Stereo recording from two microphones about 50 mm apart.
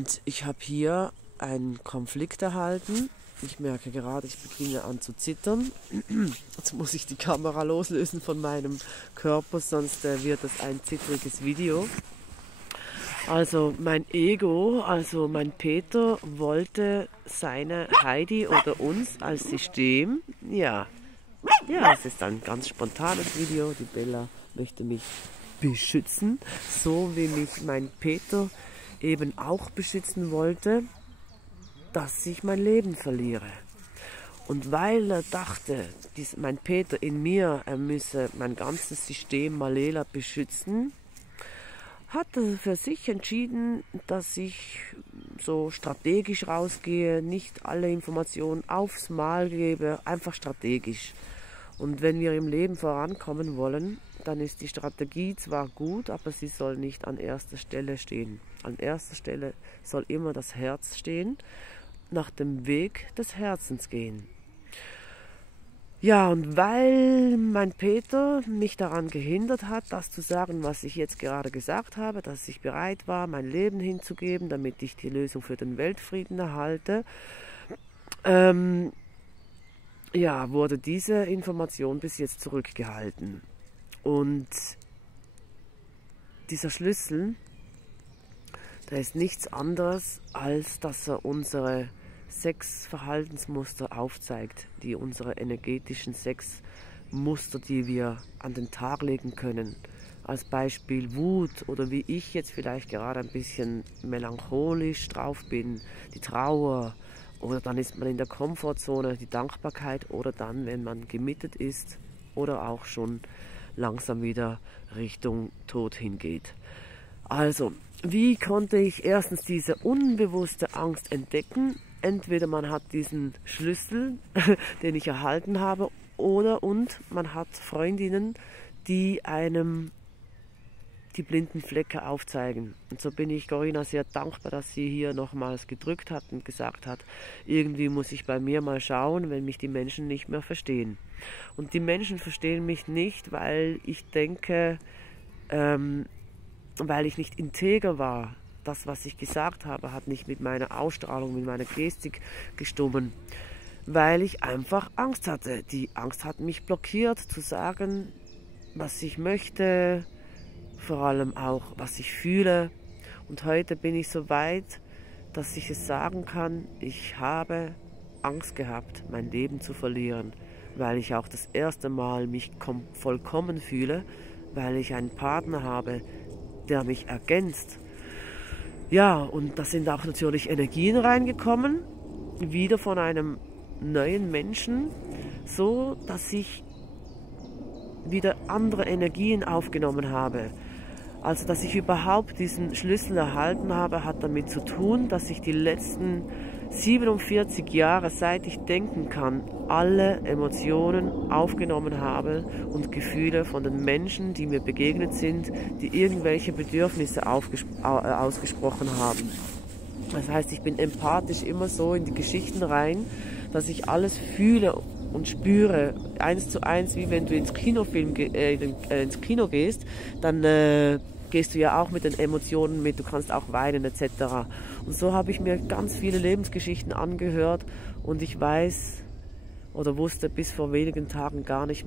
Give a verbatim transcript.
Und ich habe hier einen Konflikt erhalten. Ich merke gerade, ich beginne an zu zittern. Jetzt muss ich die Kamera loslösen von meinem Körper, sonst äh, wird das ein zittriges Video. Also mein Ego, also mein Peter, wollte seine Heidi oder uns als System, ja, ja, es ist ein ganz spontanes Video. Die Bella möchte mich beschützen, so wie mich mein Peter eben auch beschützen wollte, dass ich mein Leben verliere. Und weil er dachte, dies, mein Peter in mir, er müsse mein ganzes System Malela beschützen, hat er für sich entschieden, dass ich so strategisch rausgehe, nicht alle Informationen aufs Mal gebe, einfach strategisch. Und wenn wir im Leben vorankommen wollen, dann ist die Strategie zwar gut, aber sie soll nicht an erster Stelle stehen. An erster Stelle soll immer das Herz stehen, nach dem Weg des Herzens gehen. Ja, und weil mein Peter mich daran gehindert hat, das zu sagen, was ich jetzt gerade gesagt habe, dass ich bereit war, mein Leben hinzugeben, damit ich die Lösung für den Weltfrieden erhalte, ähm, ja, wurde diese Information bis jetzt zurückgehalten. Und dieser Schlüssel, der ist nichts anderes, als dass er unsere sechs Verhaltensmuster aufzeigt, die unsere energetischen sechs Muster, die wir an den Tag legen können. Als Beispiel Wut oder wie ich jetzt vielleicht gerade ein bisschen melancholisch drauf bin, die Trauer, oder dann ist man in der Komfortzone, die Dankbarkeit, oder dann, wenn man gemittet ist oder auch schon langsam wieder Richtung Tod hingeht. Also, wie konnte ich erstens diese unbewusste Angst entdecken? Entweder man hat diesen Schlüssel, den ich erhalten habe, oder und man hat Freundinnen, die einem die blinden Flecke aufzeigen. Und so bin ich Corinna sehr dankbar, dass sie hier nochmals gedrückt hat und gesagt hat, irgendwie muss ich bei mir mal schauen, wenn mich die Menschen nicht mehr verstehen. Und die Menschen verstehen mich nicht, weil ich denke, ähm, weil ich nicht integer war. Das, was ich gesagt habe, hat nicht mit meiner Ausstrahlung, mit meiner Gestik gestimmt, weil ich einfach Angst hatte. Die Angst hat mich blockiert, zu sagen, was ich möchte, vor allem auch, was ich fühle. Und heute bin ich so weit, dass ich es sagen kann, ich habe Angst gehabt, mein Leben zu verlieren, weil ich auch das erste Mal mich vollkommen fühle, weil ich einen Partner habe, der mich ergänzt. Ja, und da sind auch natürlich Energien reingekommen, wieder von einem neuen Menschen, so dass ich wieder andere Energien aufgenommen habe. Also, dass ich überhaupt diesen Schlüssel erhalten habe, hat damit zu tun, dass ich die letzten siebenundvierzig Jahre, seit ich denken kann, alle Emotionen aufgenommen habe und Gefühle von den Menschen, die mir begegnet sind, die irgendwelche Bedürfnisse ausgesprochen haben. Das heißt, ich bin empathisch immer so in die Geschichten rein, dass ich alles fühle und spüre, eins zu eins, wie wenn du ins Kinofilm, äh, ins Kino gehst, dann äh, gehst du ja auch mit den Emotionen mit, du kannst auch weinen et cetera. Und so habe ich mir ganz viele Lebensgeschichten angehört und ich weiß oder wusste bis vor wenigen Tagen gar nicht mehr,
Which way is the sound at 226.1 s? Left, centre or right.
Left.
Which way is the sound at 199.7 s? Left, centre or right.
Left.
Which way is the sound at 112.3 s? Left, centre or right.
Left.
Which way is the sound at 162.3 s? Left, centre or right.
Left.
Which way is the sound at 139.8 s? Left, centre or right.
Left.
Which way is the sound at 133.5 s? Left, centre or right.
Left.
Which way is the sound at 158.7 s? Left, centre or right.
Left.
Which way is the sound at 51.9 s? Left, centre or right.
Left.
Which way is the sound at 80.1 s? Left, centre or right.
Left.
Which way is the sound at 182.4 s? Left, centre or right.
Left.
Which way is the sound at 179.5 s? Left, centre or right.
Left.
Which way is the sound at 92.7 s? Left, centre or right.
Left.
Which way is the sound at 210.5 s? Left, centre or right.
Left.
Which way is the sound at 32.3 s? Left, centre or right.
Left.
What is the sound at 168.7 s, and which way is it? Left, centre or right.
Speech, left.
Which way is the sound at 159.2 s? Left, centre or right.
Left.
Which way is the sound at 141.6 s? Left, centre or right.
Left.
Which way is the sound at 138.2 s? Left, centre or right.
Left.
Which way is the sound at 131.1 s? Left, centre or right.
Left.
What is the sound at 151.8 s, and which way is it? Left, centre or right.
Speech, left.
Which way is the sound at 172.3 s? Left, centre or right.
Left.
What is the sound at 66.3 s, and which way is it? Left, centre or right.
Speech, left.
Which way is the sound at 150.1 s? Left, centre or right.
Left.